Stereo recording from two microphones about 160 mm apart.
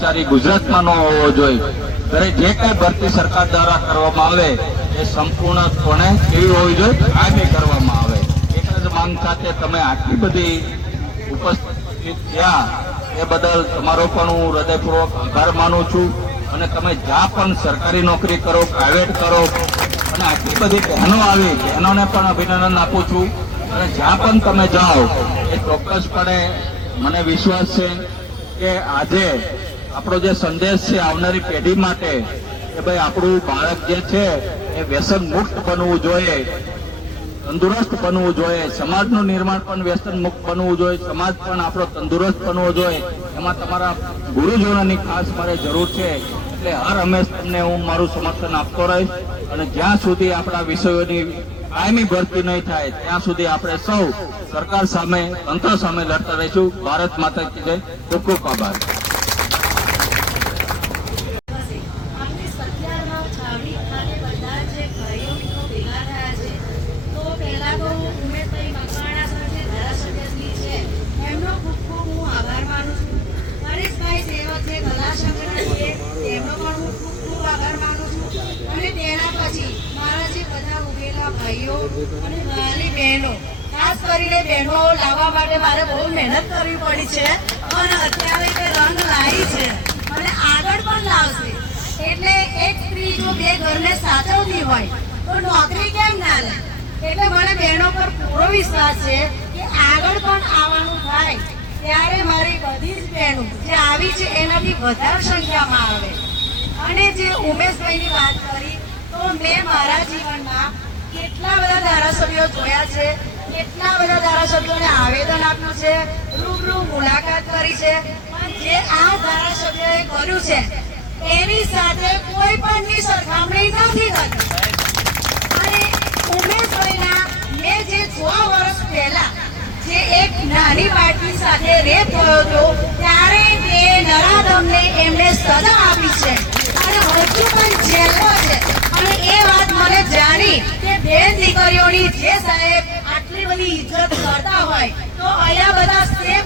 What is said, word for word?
ગુજરાતમાં ન હોવો જોઈએ. ત્યારે જે કઈ ભરતી સરકાર દ્વારા કરવામાં આવે એ સંપૂર્ણપણે કેવી હોવી જોઈએ, કાયમી કરવામાં આવે. એક જ માંગ સાથે તમે આટલી બધી ઉપસ્થિત થયા એ બદલ તમારો પણ હું હૃદયપૂર્વક આભાર માનું છું. અને તમે જ્યાં પણ સરકારી નોકરી કરો, પ્રાઇવેટ કરો, અને આટલી બધી બહેનો આવી, બહેનોને પણ અભિનંદન આપું છું. અને જ્યાં પણ તમે જાઓ એ ચોક્કસપણે મને વિશ્વાસ છે કે આજે આપણો જે સંદેશ છે આવનારી પેઢી માટે કે ભાઈ આપણું બાળક જે છે એ વ્યસન મુક્ત બનવું જોઈએ, તંદુરસ્ત બનવું જોઈએ, સમાજનું નિર્માણ પણ વ્યસન મુક્ત બનવું જોઈએ, સમાજ પણ આપણો તંદુરસ્ત બનવો જોઈએ. એમાં તમારા ગુરુજનોની ખાસ મારે જરૂર છે. એટલે હર હંમેશ તમને હું મારું સમર્થન આપતો રહીશ. અને જ્યાં સુધી આપણા વિષયોની કાયમી ભરતી નહીં થાય ત્યાં સુધી આપણે સૌ સરકાર સામે, તંત્ર સામે લડતા રહીશું. ભારત માતા કી જય. ખૂબ ખૂબ આભાર. ભાઈઓ અને મારી બહેનો, ખાસ કરીને બહેનો લાવવા માટે મારે બહુ મહેનત કરવી પડી છે અને અત્યારે તે રંગ લાવી છે અને આગળ પણ લાવશે. એટલે એક સ્ત્રી જો બે ઘરને સાચવતી હોય તો નોકરી કેમ ના લે? એટલે મને બહેનો પર પૂરો વિશ્વાસ છે કે આગળ પણ આવવાનું થાય ત્યારે મારી બધી જ બહેનો જે આવી છે એનાથી વધારે સંખ્યામાં આવે. અને જે ઉમેશભાઈની વાત કરી તો મેં મારા જીવનમાં કેટલા બધા ધારાસભ્યો જોયા છે, કેટલા બધા ધારાસભ્યોને આવેદન આપ્યું છે, રૂબરૂ મુલાકાત કરી છે, પણ જે આ ધારાસભ્યોએ કર્યું છે એની સાથે કોઈ પણની સરખામણી નથી થતી. અને ઉમેશભાઈના મેં જે છ વર્ષ પહેલા જે એક નાની બાળકી સાથે રેપ થયો હતો ત્યારે તે નરાધમને એમને સજા આપી છે અને હજુ પણ જેલમાં છે. અને એ વાત મને જાણી કે બેન દીકરીઓની જે સાહેબ આટલી બધી ઇજ્જત કરતા હોય તો અહીંયા બધા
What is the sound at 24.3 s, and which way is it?
Speech, 40° left (ahead or behind).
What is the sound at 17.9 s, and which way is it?
A man's voice, 40° left (ahead or behind).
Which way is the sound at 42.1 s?
30° left (ahead or behind).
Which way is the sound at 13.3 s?
35° left (ahead or behind).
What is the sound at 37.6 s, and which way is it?
A man's voice, 20° left (ahead or behind).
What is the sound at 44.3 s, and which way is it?
A man's voice, 25° left (ahead or behind).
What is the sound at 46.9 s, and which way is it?
Speech, 30° left (ahead or behind).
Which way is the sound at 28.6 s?
20° left (ahead or behind).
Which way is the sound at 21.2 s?
40° left (ahead or behind).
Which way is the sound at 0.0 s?
30° left (ahead or behind).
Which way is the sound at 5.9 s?
30° left (ahead or behind).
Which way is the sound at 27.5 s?
30° left (ahead or behind).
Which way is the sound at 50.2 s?
30° left (ahead or behind).